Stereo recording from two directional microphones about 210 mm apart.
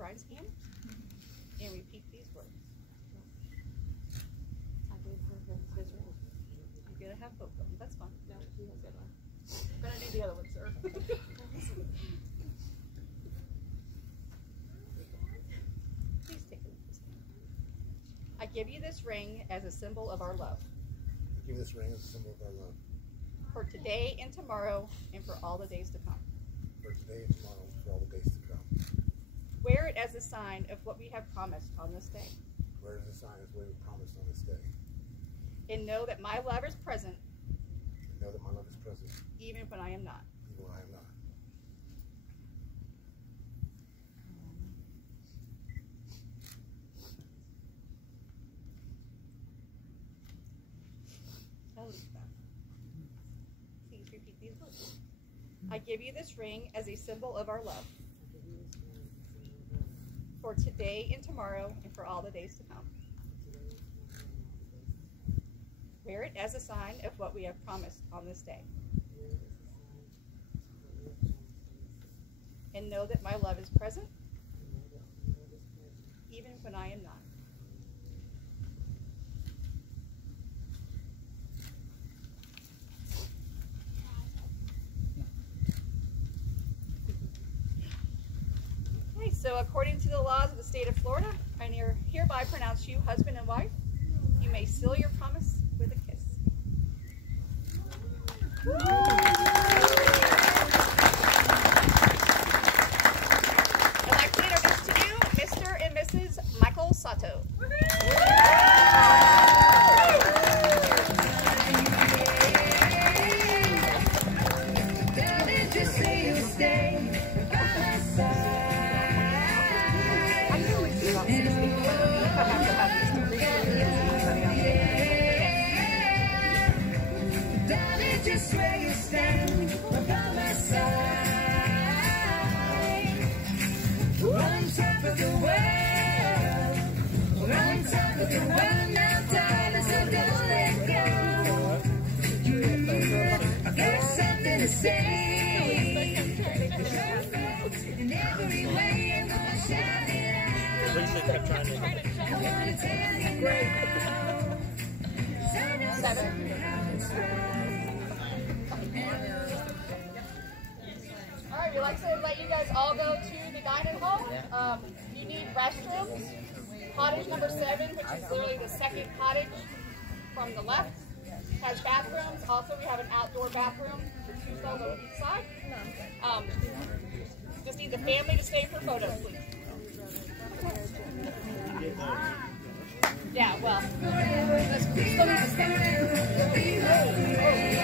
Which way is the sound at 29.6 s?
5° right (ahead or behind).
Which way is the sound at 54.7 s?
20° left (ahead or behind).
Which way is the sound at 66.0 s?
5° right (ahead or behind).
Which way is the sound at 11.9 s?
5° right (ahead or behind).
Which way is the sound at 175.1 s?
30° right (ahead or behind).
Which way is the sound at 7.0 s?
Centre (ahead or behind).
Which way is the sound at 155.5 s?
40° right (ahead or behind).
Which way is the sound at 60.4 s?
5° right (ahead or behind).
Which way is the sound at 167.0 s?
25° right (ahead or behind).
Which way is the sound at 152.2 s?
40° right (ahead or behind).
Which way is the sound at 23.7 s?
5° right (ahead or behind).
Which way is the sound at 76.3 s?
Centre (ahead or behind).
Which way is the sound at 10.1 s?
Centre (ahead or behind).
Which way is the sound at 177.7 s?
30° right (ahead or behind).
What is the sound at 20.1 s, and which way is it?
Speech, centre (ahead or behind).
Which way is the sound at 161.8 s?
20° right (ahead or behind).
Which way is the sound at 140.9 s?
40° right (ahead or behind).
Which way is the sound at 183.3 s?
35° right (ahead or behind).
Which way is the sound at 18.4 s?
5° right (ahead or behind).